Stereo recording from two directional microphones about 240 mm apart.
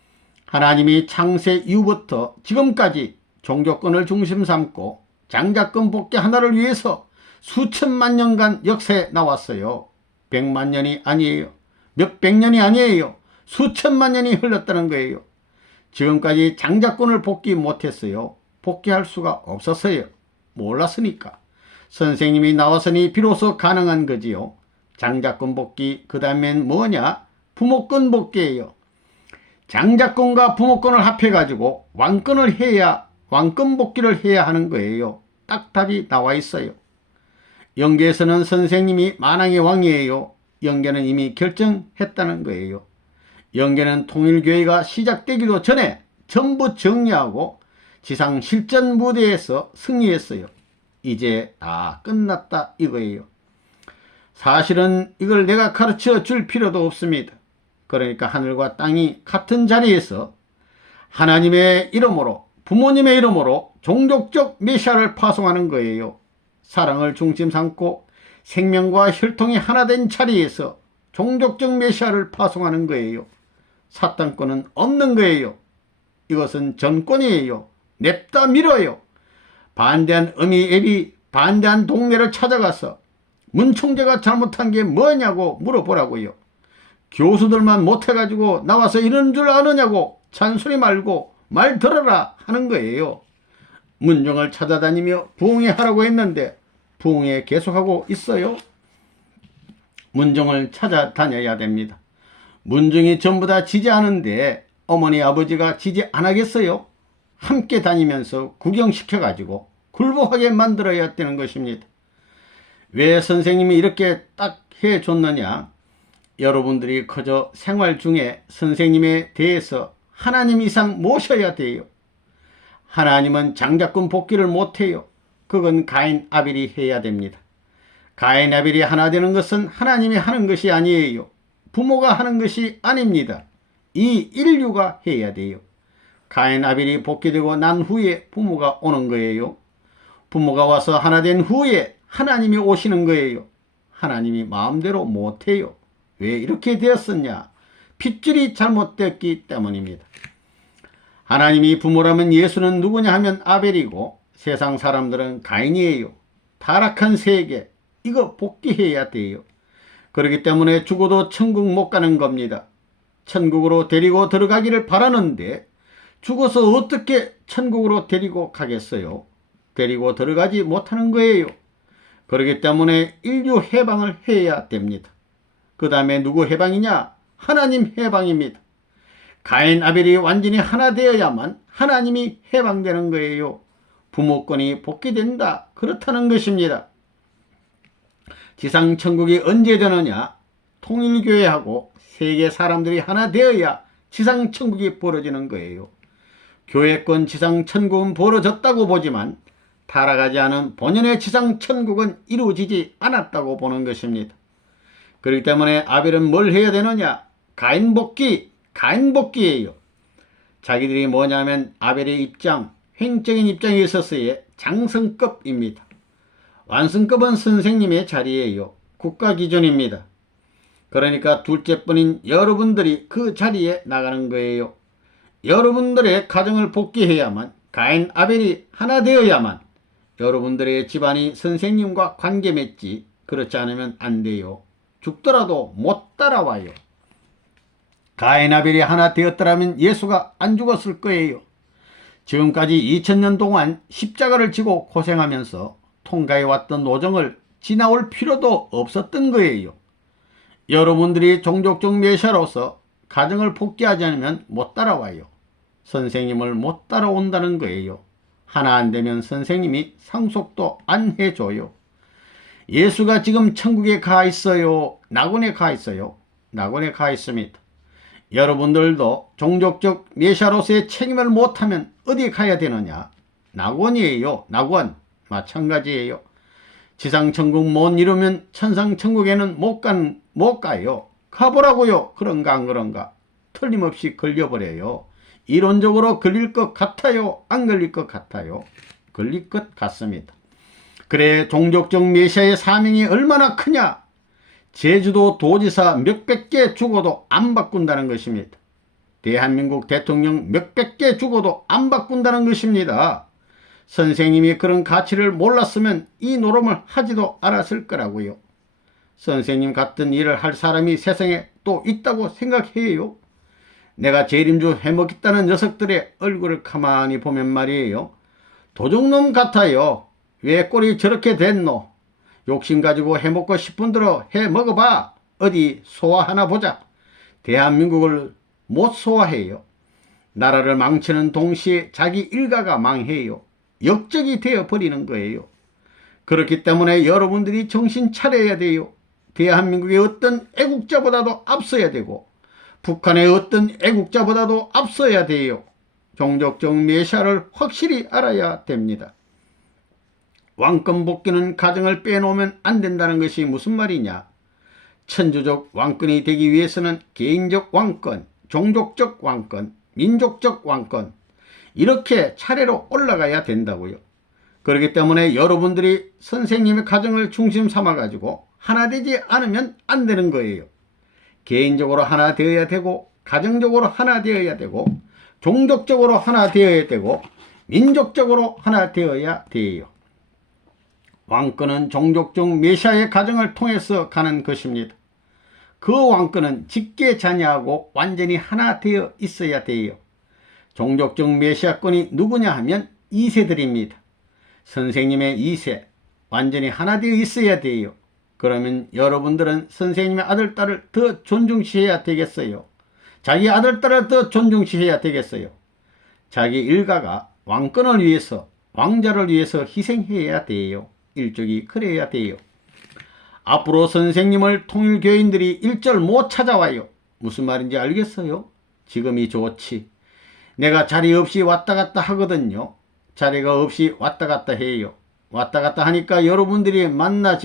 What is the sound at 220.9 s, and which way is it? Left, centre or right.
Speech, left.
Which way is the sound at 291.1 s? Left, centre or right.
Left.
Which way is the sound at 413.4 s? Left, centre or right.
Left.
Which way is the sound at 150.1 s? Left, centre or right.
Left.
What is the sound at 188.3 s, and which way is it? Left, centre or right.
Speech, left.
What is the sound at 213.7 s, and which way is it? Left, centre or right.
Speech, left.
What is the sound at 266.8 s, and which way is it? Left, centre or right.
Speech, left.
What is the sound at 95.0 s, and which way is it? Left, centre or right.
Speech, left.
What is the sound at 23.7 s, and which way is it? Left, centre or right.
Speech, left.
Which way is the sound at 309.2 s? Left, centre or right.
Left.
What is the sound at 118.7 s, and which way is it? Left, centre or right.
Speech, left.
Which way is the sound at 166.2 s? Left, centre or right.
Left.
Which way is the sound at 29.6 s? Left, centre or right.
Left.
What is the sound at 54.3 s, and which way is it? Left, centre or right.
Speech, left.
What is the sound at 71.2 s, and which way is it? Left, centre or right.
Speech, left.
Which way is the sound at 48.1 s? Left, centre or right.
Left.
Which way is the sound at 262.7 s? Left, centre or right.
Left.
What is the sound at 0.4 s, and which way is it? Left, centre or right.
Speech, left.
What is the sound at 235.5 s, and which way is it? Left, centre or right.
Speech, left.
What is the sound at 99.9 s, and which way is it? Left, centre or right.
Speech, left.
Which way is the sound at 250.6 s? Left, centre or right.
Left.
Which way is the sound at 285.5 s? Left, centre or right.
Left.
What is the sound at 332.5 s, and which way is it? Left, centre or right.
Speech, left.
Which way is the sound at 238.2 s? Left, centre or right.
Left.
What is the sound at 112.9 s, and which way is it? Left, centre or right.
Speech, left.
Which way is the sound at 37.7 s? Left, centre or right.
Left.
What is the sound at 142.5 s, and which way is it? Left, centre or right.
Speech, left.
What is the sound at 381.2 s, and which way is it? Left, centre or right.
Speech, left.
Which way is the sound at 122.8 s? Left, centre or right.
Left.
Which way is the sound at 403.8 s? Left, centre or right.
Left.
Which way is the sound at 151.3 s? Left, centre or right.
Left.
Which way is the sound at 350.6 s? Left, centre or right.
Left.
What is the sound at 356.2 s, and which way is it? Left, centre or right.
Speech, left.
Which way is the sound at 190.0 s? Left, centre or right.
Left.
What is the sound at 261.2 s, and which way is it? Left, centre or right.
Speech, left.